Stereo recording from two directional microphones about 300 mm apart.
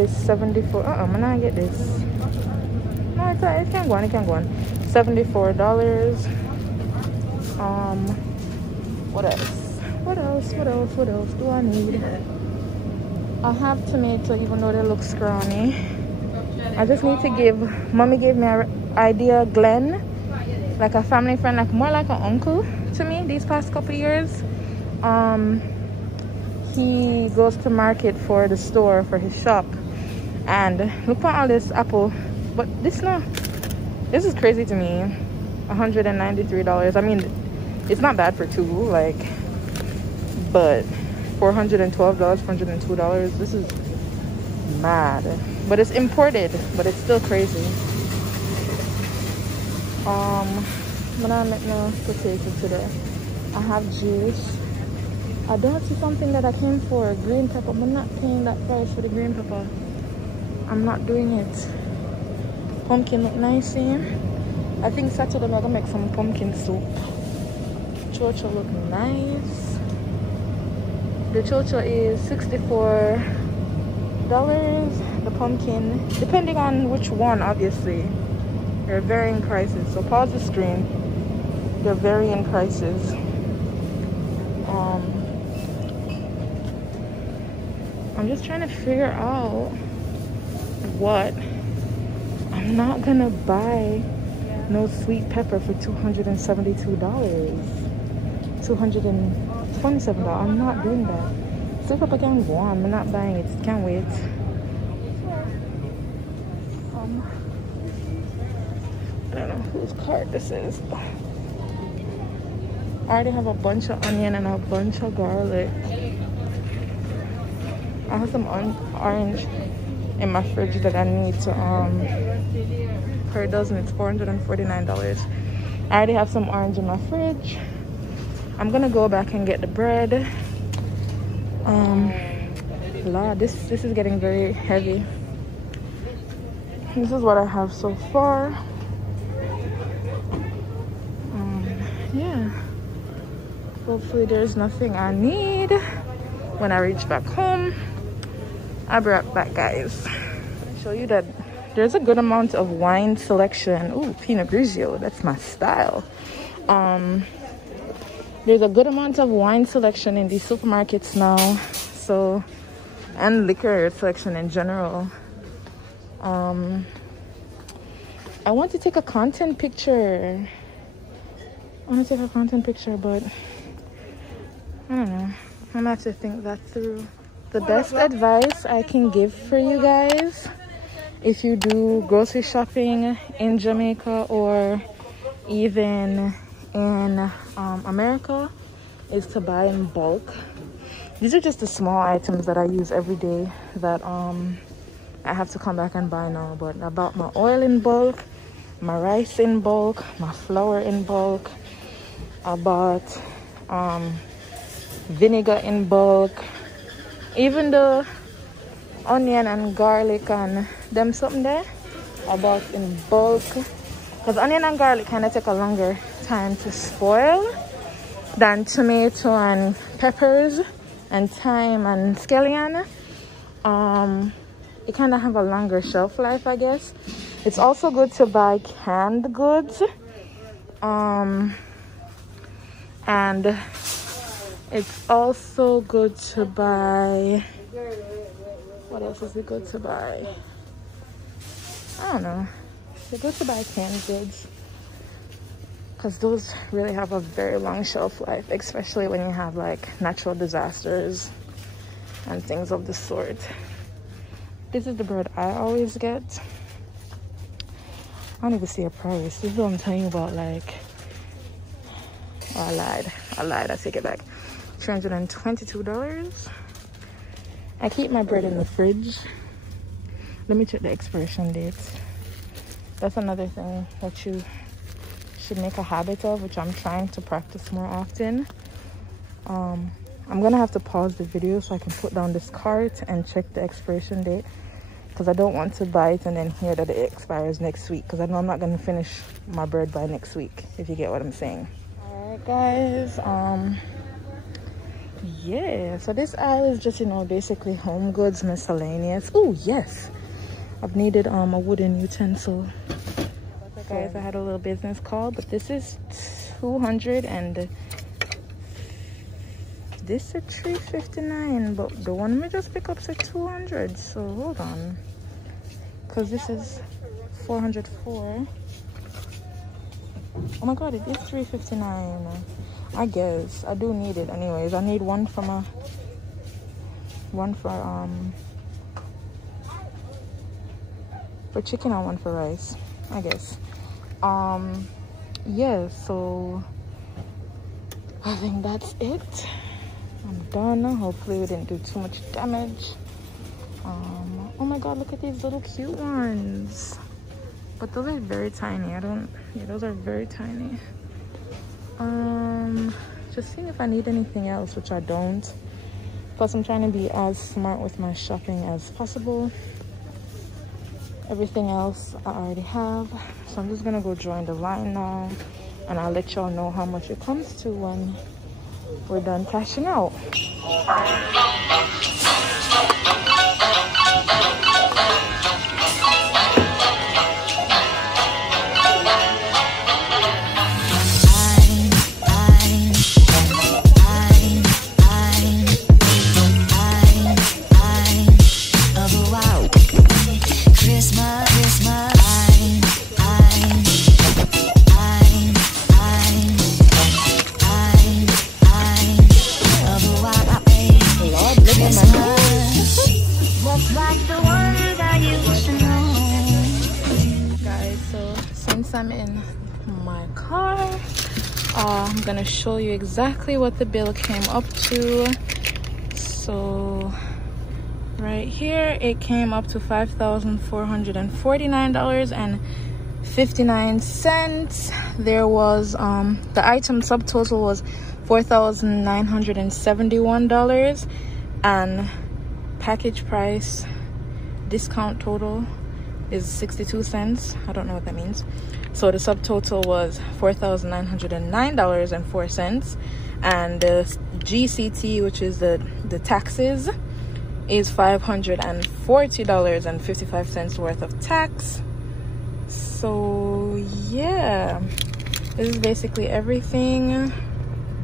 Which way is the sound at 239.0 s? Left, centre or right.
Centre.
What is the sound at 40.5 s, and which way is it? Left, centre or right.
Speech, centre.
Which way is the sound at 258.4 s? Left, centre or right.
Centre.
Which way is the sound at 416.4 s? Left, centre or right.
Centre.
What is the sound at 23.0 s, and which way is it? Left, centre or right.
Speech, centre.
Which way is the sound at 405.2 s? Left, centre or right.
Centre.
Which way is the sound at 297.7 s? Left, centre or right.
Centre.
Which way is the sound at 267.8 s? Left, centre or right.
Centre.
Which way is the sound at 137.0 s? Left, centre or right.
Centre.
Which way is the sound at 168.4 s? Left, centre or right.
Centre.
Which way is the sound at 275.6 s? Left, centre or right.
Centre.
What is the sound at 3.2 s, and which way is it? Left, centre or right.
A woman's voice, centre.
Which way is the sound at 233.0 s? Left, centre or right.
Centre.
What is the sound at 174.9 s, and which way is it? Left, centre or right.
Speech, centre.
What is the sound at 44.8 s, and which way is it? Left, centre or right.
A woman's voice, centre.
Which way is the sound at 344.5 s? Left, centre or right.
Centre.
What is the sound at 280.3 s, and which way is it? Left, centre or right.
A woman's voice, centre.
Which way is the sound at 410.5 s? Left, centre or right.
Centre.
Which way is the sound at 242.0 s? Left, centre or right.
Centre.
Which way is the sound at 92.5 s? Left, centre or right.
Centre.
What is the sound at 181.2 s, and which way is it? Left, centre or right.
Speech, centre.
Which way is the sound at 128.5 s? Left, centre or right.
Centre.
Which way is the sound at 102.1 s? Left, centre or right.
Centre.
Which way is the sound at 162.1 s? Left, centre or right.
Centre.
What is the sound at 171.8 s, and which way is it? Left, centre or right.
Speech, centre.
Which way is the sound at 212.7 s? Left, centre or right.
Centre.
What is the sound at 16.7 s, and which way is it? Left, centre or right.
A woman's voice, centre.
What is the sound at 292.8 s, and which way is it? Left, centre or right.
A woman's voice, centre.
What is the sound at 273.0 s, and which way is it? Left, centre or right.
Speech, centre.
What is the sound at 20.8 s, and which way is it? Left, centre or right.
A woman's voice, centre.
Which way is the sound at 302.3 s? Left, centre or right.
Left.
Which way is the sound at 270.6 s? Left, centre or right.
Right.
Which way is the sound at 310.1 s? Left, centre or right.
Centre.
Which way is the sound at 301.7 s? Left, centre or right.
Left.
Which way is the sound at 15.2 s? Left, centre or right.
Centre.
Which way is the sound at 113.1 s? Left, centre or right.
Centre.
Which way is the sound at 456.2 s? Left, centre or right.
Centre.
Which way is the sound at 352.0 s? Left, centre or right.
Centre.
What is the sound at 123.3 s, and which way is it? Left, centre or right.
A woman's voice, centre.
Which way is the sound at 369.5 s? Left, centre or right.
Centre.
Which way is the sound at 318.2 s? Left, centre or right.
Left.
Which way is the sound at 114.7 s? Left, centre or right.
Centre.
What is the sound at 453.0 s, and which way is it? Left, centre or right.
Speech, centre.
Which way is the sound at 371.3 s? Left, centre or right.
Centre.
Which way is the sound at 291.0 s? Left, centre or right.
Centre.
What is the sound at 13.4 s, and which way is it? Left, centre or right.
A woman's voice, centre.